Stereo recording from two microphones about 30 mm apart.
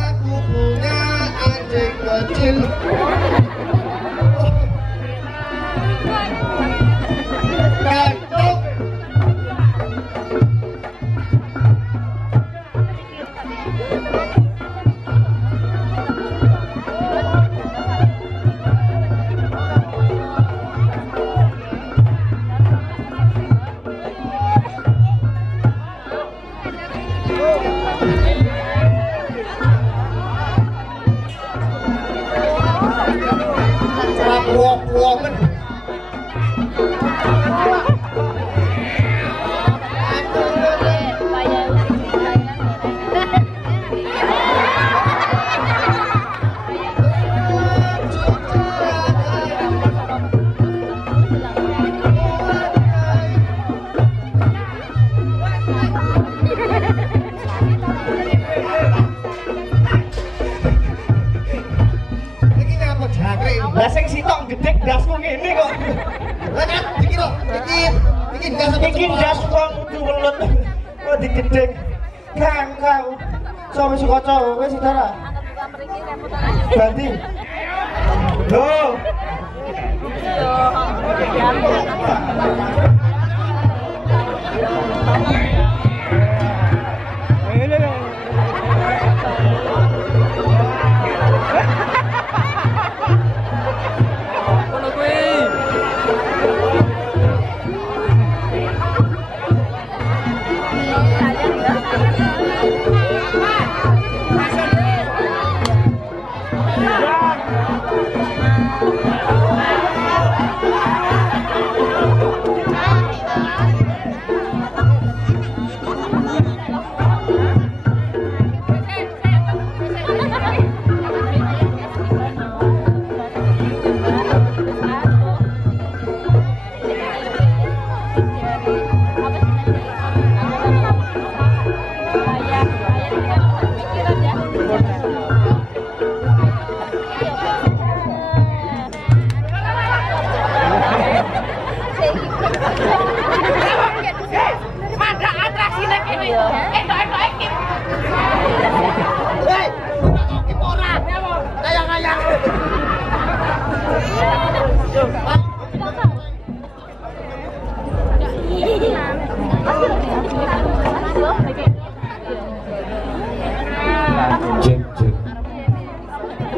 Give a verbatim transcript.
Aku punya anjing kecil. Gantung. Walk-walkan. Lah sing sitok gedhe ndasku ngene kok. Lah kan iki lho, iki iki ndas iki ndas wong kudu welut. Kok digedhek. Kang kang. Sopo sing kaca wis Saudara. Ganti. Loh. Jeng jeng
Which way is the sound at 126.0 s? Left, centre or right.
Left.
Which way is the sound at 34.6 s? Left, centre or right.
Centre.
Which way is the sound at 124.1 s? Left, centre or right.
Left.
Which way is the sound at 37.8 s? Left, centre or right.
Centre.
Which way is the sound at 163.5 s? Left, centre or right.
Centre.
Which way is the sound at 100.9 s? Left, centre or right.
Centre.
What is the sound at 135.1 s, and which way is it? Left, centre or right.
Music, left.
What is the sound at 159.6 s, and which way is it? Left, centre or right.
Chatter, centre.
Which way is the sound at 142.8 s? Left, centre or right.
Centre.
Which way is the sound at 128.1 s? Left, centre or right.
Centre.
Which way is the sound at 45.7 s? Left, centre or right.
Centre.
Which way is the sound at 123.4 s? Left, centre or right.
Centre.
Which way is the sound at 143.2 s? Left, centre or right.
Centre.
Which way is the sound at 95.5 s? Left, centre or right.
Centre.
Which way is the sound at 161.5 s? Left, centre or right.
Right.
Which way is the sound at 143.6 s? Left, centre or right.
Centre.